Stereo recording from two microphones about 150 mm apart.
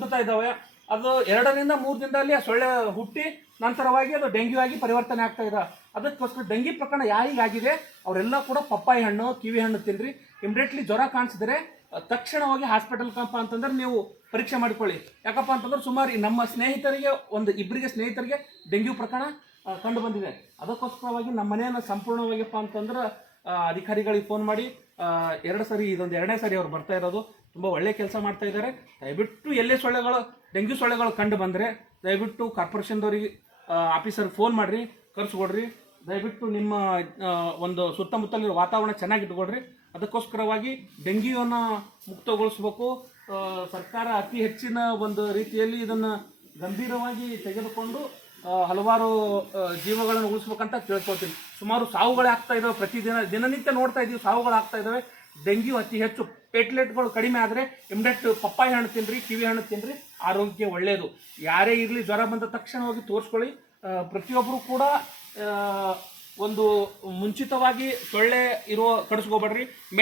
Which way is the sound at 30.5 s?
40° left (ahead or behind).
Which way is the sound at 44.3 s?
30° left (ahead or behind).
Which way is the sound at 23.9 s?
30° left (ahead or behind).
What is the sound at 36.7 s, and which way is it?
Speech, 40° left (ahead or behind).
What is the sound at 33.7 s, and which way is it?
Speech, 30° left (ahead or behind).